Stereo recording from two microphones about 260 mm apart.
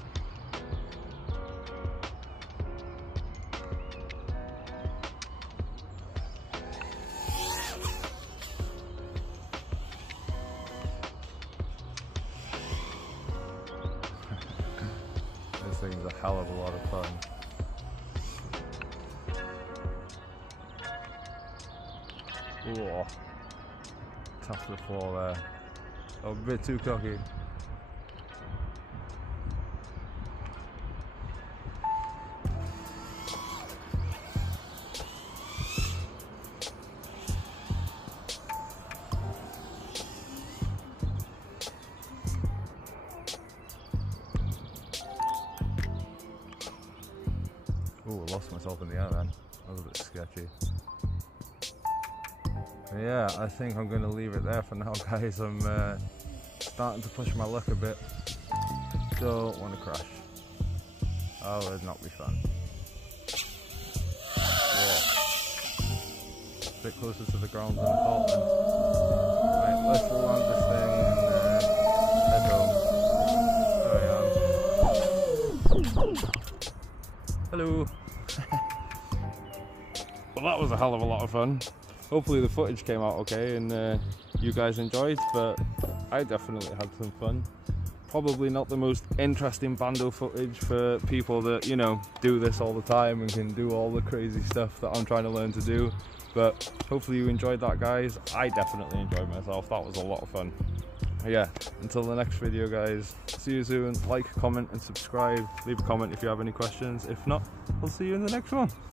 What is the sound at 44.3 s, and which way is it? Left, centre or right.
Music, centre.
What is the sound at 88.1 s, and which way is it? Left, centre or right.
Speech, centre.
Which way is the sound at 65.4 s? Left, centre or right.
Right.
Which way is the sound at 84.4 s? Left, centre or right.
Centre.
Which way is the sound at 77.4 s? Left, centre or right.
Centre.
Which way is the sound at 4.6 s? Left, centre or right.
Centre.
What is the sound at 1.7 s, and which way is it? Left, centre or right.
Music, centre.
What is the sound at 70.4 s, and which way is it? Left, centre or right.
Music, centre.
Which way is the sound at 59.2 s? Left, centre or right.
Centre.